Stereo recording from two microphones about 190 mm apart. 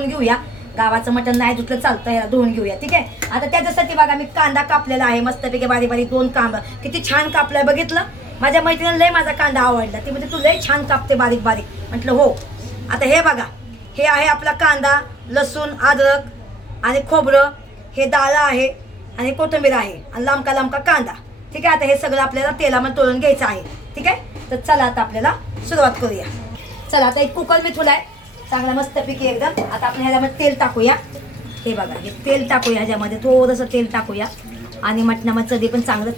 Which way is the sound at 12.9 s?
Centre (ahead or behind).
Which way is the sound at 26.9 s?
25° left (ahead or behind).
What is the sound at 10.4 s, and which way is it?
A woman's voice, 20° right (ahead or behind).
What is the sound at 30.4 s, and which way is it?
A woman's voice, 25° left (ahead or behind).